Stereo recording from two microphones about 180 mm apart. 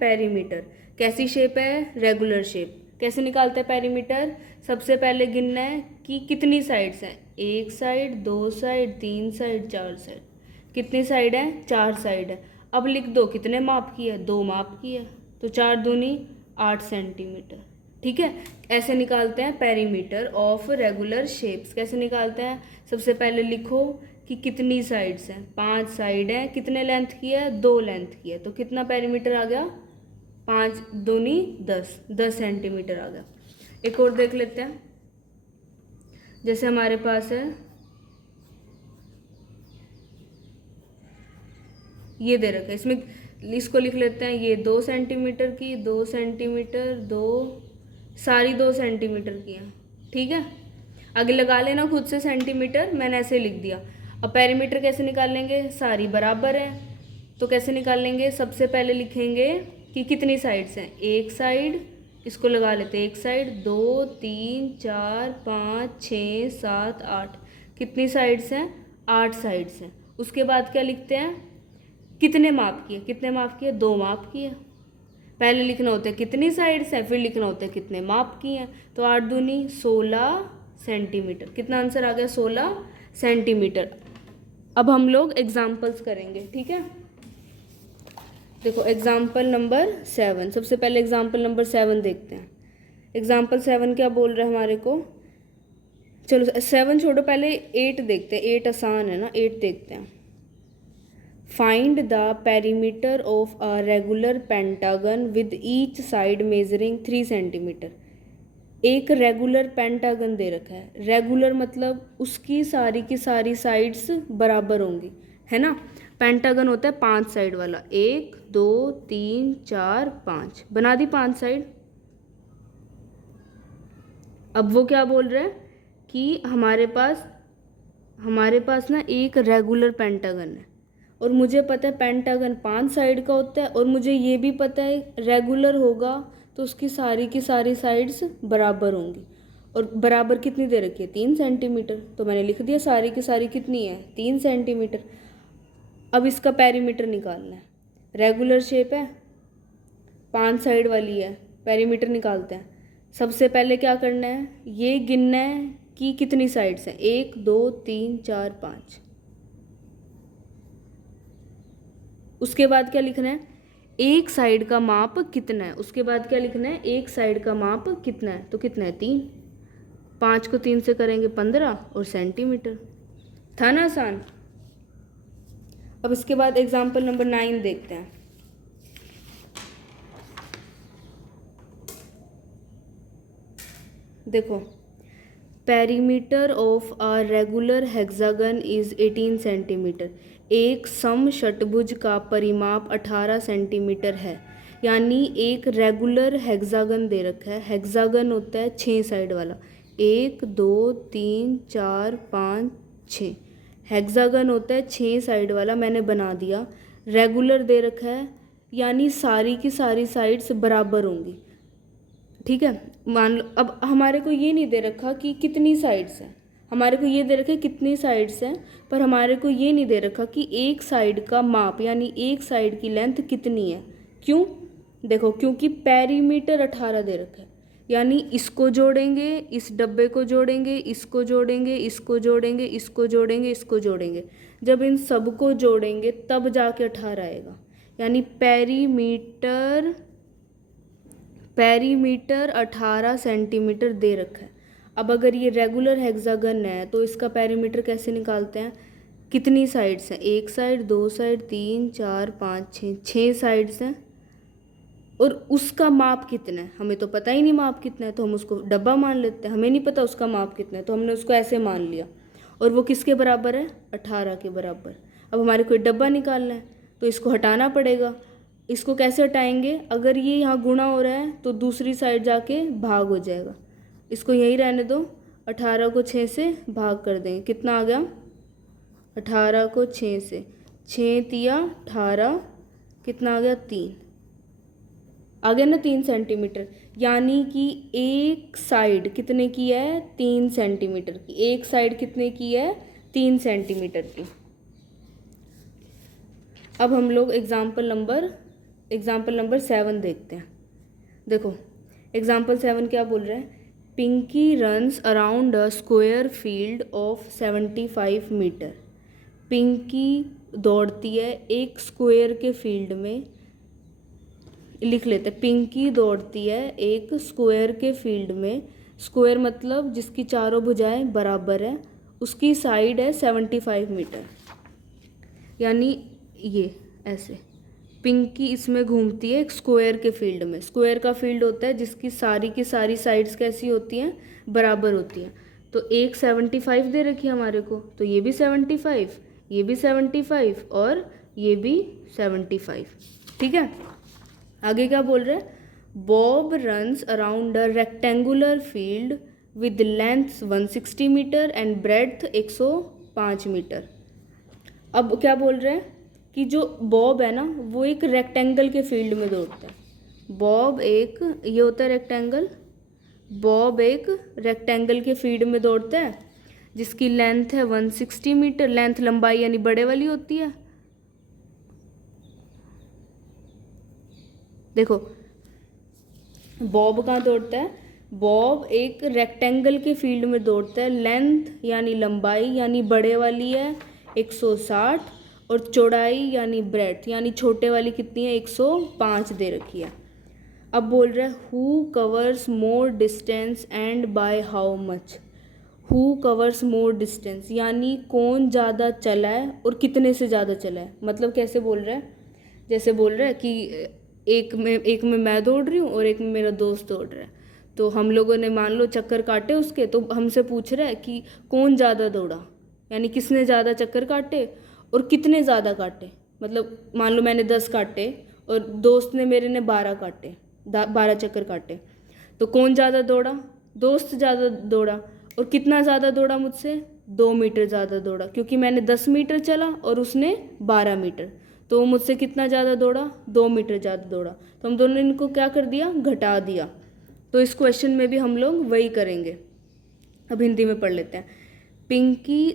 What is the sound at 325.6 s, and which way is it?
A woman's voice, 60° right (ahead or behind).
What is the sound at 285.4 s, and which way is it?
A woman's voice, 30° right (ahead or behind).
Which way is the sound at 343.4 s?
45° right (ahead or behind).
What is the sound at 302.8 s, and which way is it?
A woman's voice, 40° right (ahead or behind).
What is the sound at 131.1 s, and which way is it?
A woman's voice, 40° right (ahead or behind).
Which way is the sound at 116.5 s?
70° right (ahead or behind).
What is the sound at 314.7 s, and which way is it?
A woman's voice, 35° right (ahead or behind).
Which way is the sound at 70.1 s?
50° right (ahead or behind).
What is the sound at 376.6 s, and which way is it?
A woman's voice, 40° right (ahead or behind).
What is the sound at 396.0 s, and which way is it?
A woman's voice, 35° right (ahead or behind).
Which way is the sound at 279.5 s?
40° right (ahead or behind).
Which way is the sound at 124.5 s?
75° right (ahead or behind).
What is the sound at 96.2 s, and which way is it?
A woman's voice, 40° right (ahead or behind).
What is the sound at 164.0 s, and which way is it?
A woman's voice, 55° right (ahead or behind).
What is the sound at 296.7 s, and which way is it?
A woman's voice, 40° right (ahead or behind).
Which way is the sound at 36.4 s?
60° right (ahead or behind).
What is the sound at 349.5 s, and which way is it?
A woman's voice, 40° right (ahead or behind).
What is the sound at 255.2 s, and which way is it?
A woman's voice, 45° right (ahead or behind).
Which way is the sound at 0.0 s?
55° right (ahead or behind).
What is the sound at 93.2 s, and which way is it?
A woman's voice, 45° right (ahead or behind).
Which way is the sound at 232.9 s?
60° right (ahead or behind).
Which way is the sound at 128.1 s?
70° right (ahead or behind).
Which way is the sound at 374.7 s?
65° right (ahead or behind).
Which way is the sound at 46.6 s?
55° right (ahead or behind).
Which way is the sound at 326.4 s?
70° right (ahead or behind).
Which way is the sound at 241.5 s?
50° right (ahead or behind).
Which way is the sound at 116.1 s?
65° right (ahead or behind).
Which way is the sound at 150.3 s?
35° right (ahead or behind).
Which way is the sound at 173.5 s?
50° right (ahead or behind).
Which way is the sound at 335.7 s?
80° right.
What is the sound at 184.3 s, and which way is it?
A woman's voice, 40° right (ahead or behind).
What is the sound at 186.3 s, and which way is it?
A woman's voice, 45° right (ahead or behind).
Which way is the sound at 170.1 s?
75° right (ahead or behind).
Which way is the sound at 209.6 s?
35° right (ahead or behind).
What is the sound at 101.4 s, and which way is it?
A woman's voice, 40° right (ahead or behind).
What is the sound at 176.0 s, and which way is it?
A woman's voice, 40° right (ahead or behind).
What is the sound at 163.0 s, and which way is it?
A woman's voice, 40° right (ahead or behind).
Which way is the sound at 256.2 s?
40° right (ahead or behind).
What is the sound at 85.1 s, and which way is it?
A woman's voice, 50° right (ahead or behind).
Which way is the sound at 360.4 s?
45° right (ahead or behind).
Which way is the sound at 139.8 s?
35° right (ahead or behind).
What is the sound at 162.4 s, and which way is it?
A woman's voice, 40° right (ahead or behind).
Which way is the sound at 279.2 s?
40° right (ahead or behind).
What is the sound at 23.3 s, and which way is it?
A woman's voice, 50° right (ahead or behind).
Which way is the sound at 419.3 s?
35° right (ahead or behind).